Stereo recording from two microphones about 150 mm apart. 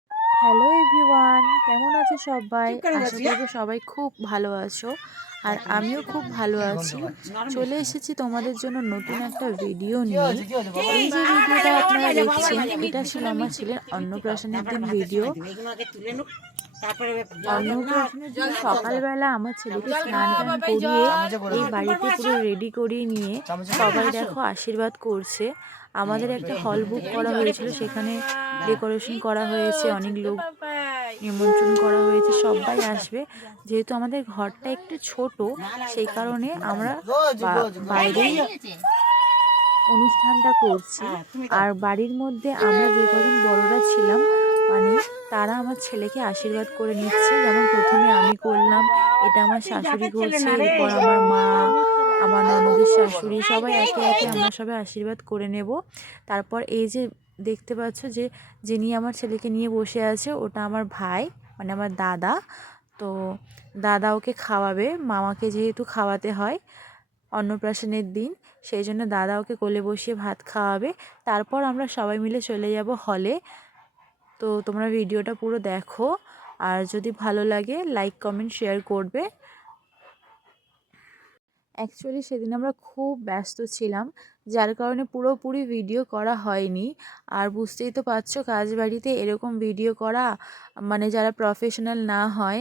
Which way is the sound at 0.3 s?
20° right (ahead or behind).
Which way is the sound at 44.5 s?
35° right (ahead or behind).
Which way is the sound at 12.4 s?
25° right (ahead or behind).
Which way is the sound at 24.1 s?
15° right (ahead or behind).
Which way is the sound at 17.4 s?
15° right (ahead or behind).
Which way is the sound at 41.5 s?
15° right (ahead or behind).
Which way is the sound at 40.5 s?
40° right (ahead or behind).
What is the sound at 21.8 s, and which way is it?
Speech, 45° right (ahead or behind).